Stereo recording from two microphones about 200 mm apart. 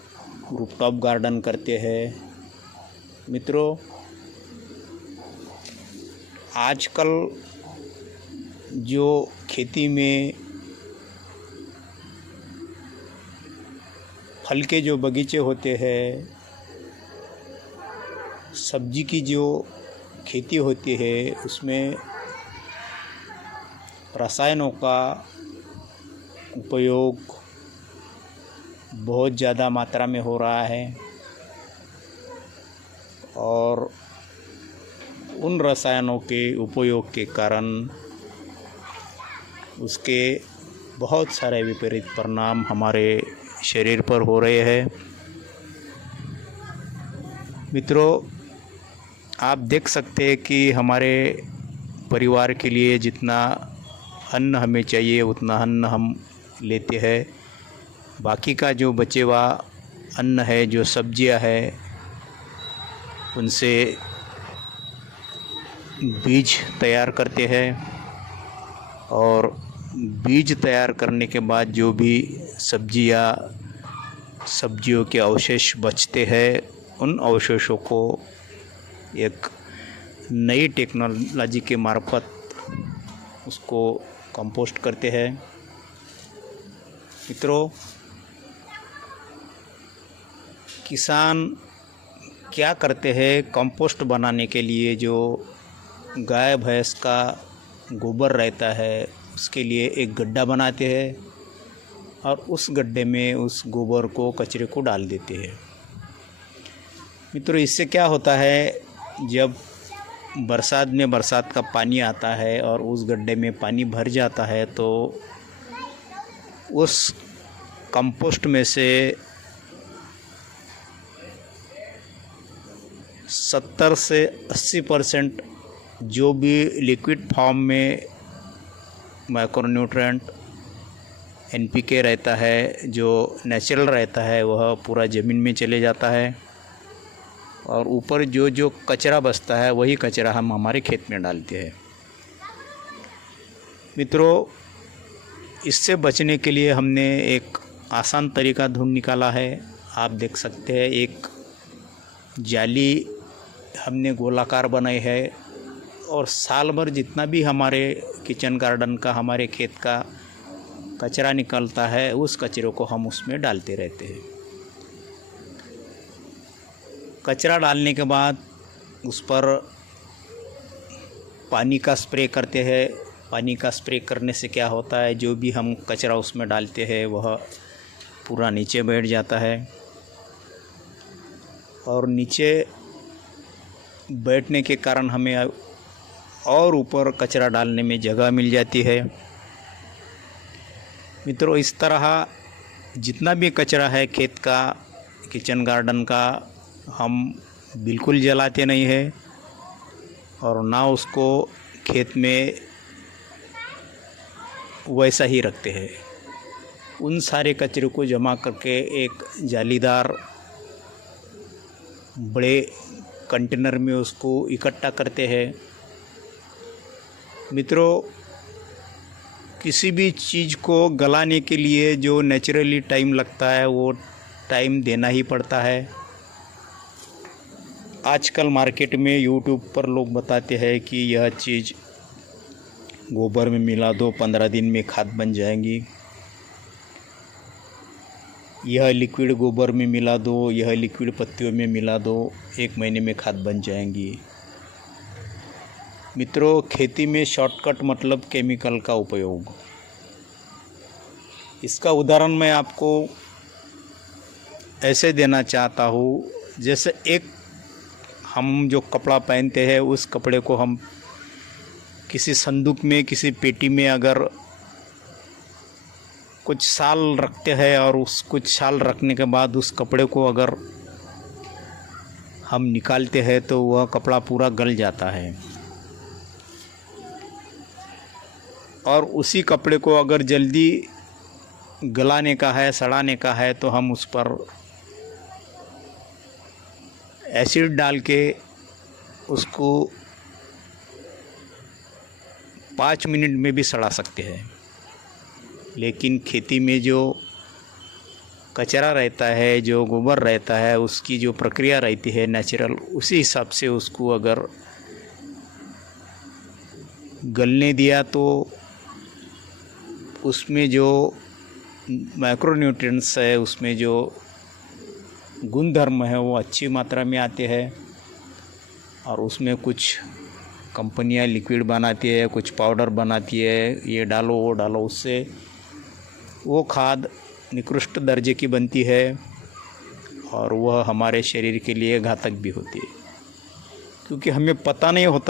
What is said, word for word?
Rooftop garden करते हैं। मित्रों, आजकल जो खेती में फल के जो बगीचे होते हैं, सब्जी की जो खेती होती है, उसमें रसायनों का उपयोग बहुत ज़्यादा मात्रा में हो रहा है और उन रसायनों के उपयोग के कारण उसके बहुत सारे विपरीत परिणाम हमारे शरीर पर हो रहे हैं। मित्रों, आप देख सकते हैं कि हमारे परिवार के लिए जितना अन्न हमें चाहिए उतना अन्न हम लेते हैं, बाकी का जो बचे हुआ अन्न है, जो सब्जियां है, उनसे बीज तैयार करते हैं और बीज तैयार करने के बाद जो भी सब्जियां सब्जियों के अवशेष बचते हैं, उन अवशेषों को एक नई टेक्नोलॉजी के मार्फत उसको कंपोस्ट करते हैं। मित्रों, किसान क्या करते हैं, कंपोस्ट बनाने के लिए जो गाय भैंस का गोबर रहता है उसके लिए एक गड्ढा बनाते हैं और उस गड्ढे में उस गोबर को, कचरे को डाल देते हैं। मित्रों, इससे क्या होता है, जब बरसात में बरसात का पानी आता है और उस गड्ढे में पानी भर जाता है तो उस कंपोस्ट में से सत्तर से अस्सी परसेंट जो भी लिक्विड फॉर्म में माइक्रोन्यूट्रिएंट एन पी के रहता है, जो नेचुरल रहता है, वह पूरा ज़मीन में चले जाता है और ऊपर जो जो कचरा बचता है वही कचरा हम हमारे खेत में डालते हैं। मित्रों, इससे बचने के लिए हमने एक आसान तरीका ढूंढ निकाला है। आप देख सकते हैं, एक जाली हमने गोलाकार बनाई है और साल भर जितना भी हमारे किचन गार्डन का, हमारे खेत का कचरा निकलता है, उस कचरे को हम उसमें डालते रहते हैं। कचरा डालने के बाद उस पर पानी का स्प्रे करते हैं। पानी का स्प्रे करने से क्या होता है, जो भी हम कचरा उसमें डालते हैं वह पूरा नीचे बैठ जाता है और नीचे बैठने के कारण हमें और ऊपर कचरा डालने में जगह मिल जाती है। मित्रों, इस तरह जितना भी कचरा है खेत का, किचन गार्डन का, हम बिल्कुल जलाते नहीं है और ना उसको खेत में वैसा ही रखते हैं। उन सारे कचरे को जमा करके एक जालीदार बड़े कंटेनर में उसको इकट्ठा करते हैं। मित्रों, किसी भी चीज़ को गलाने के लिए जो नेचुरली टाइम लगता है वो टाइम देना ही पड़ता है। आजकल मार्केट में यूट्यूब पर लोग बताते हैं कि यह चीज़ गोबर में मिला दो, पंद्रह दिन में खाद बन जाएंगी। यह लिक्विड गोबर में मिला दो, यह लिक्विड पत्तियों में मिला दो, एक महीने में खाद बन जाएंगी। मित्रों, खेती में शॉर्टकट मतलब केमिकल का उपयोग। इसका उदाहरण मैं आपको ऐसे देना चाहता हूँ, जैसे एक हम जो कपड़ा पहनते हैं उस कपड़े को हम किसी संदूक में, किसी पेटी में अगर कुछ साल रखते हैं और उस कुछ साल रखने के बाद उस कपड़े को अगर हम निकालते हैं तो वह कपड़ा पूरा गल जाता है। और उसी कपड़े को अगर जल्दी गलाने का है, सड़ाने का है, तो हम उस पर एसिड डाल के उसको पाँच मिनट में भी सड़ा सकते हैं। लेकिन खेती में जो कचरा रहता है, जो गोबर रहता है, उसकी जो प्रक्रिया रहती है नेचुरल, उसी हिसाब से उसको अगर गलने दिया तो उसमें जो माइक्रोन्यूट्रिएंट्स है, उसमें जो गुणधर्म है वो अच्छी मात्रा में आते हैं। और उसमें कुछ कंपनियां लिक्विड बनाती है, कुछ पाउडर बनाती है, ये डालो वो डालो, उससे वो खाद निकृष्ट दर्जे की बनती है और वह हमारे शरीर के लिए घातक भी होती है, क्योंकि हमें पता नहीं होता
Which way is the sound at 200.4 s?
50° left (ahead or behind).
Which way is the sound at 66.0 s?
35° left (ahead or behind).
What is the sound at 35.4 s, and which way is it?
Speech, 25° left (ahead or behind).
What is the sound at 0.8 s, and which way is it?
Speech, 30° left (ahead or behind).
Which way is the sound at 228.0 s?
40° left (ahead or behind).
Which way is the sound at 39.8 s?
35° left (ahead or behind).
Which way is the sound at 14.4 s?
30° left (ahead or behind).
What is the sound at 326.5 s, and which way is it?
Speech, 40° left (ahead or behind).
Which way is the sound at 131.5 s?
50° left (ahead or behind).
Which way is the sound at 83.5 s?
40° left (ahead or behind).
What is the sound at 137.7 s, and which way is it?
Speech, 45° left (ahead or behind).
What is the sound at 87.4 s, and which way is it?
Speech, 40° left (ahead or behind).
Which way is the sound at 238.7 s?
40° left (ahead or behind).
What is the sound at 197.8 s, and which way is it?
Speech, 45° left (ahead or behind).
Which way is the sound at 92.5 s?
40° left (ahead or behind).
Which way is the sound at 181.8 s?
40° left (ahead or behind).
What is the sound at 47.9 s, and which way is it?
Speech, 40° left (ahead or behind).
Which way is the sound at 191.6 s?
45° left (ahead or behind).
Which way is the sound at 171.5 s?
45° left (ahead or behind).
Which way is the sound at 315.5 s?
35° left (ahead or behind).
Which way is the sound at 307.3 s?
50° left (ahead or behind).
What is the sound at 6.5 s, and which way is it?
Speech, 35° left (ahead or behind).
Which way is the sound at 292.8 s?
45° left (ahead or behind).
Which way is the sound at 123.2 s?
45° left (ahead or behind).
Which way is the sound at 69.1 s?
45° left (ahead or behind).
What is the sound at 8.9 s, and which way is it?
Speech, 30° left (ahead or behind).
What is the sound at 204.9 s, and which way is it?
Speech, 45° left (ahead or behind).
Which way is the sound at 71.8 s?
45° left (ahead or behind).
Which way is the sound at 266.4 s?
45° left (ahead or behind).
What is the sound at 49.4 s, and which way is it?
Speech, 50° left (ahead or behind).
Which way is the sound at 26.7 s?
30° left (ahead or behind).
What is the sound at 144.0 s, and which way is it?
A man's voice, 45° left (ahead or behind).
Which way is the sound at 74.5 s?
45° left (ahead or behind).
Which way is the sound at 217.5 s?
40° left (ahead or behind).